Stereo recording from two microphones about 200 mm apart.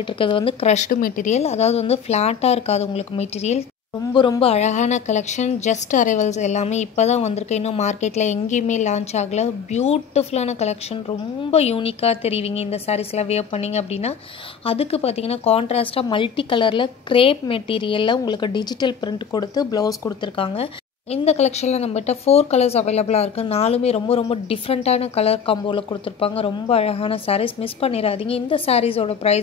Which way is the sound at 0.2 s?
25° left (ahead or behind).